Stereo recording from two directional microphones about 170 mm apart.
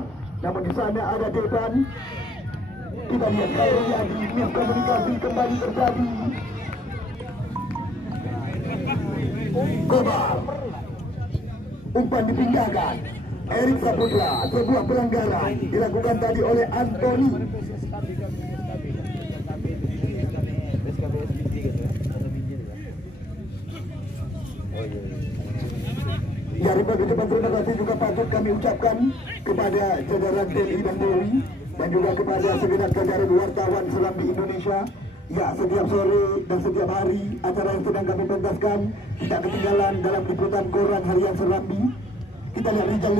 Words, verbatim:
Namun di sana ada Devan. Kita lihat Khairiyadi, miskomunikasi kembali terjadi. Kobar. Umpan dipindahkan. Erik Saputra, sebuah pelanggaran dilakukan tadi oleh Anthony. Ya, ribuan ucapan terima kasih juga patut kami ucapkan kepada jajaran T N I dan Polri dan juga kepada segenap jajaran wartawan Serambi Indonesia. Ya, setiap sore dan setiap hari acara yang sedang kami pentaskan tidak ketinggalan dalam liputan koran harian Serambi. Kita lihat Rijal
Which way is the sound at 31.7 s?
35° left (ahead or behind).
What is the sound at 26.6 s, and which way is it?
Speech, 35° left (ahead or behind).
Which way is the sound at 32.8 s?
35° left (ahead or behind).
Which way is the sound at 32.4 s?
15° left (ahead or behind).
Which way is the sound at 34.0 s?
45° left (ahead or behind).